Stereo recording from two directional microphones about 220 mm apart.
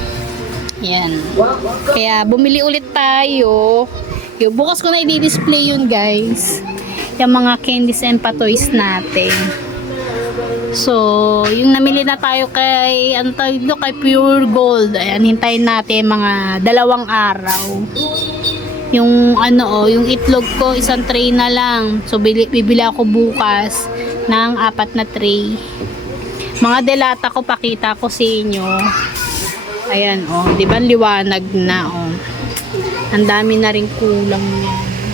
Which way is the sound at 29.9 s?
10° right (ahead or behind).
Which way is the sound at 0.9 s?
20° right (ahead or behind).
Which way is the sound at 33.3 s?
10° right (ahead or behind).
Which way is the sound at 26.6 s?
Centre (ahead or behind).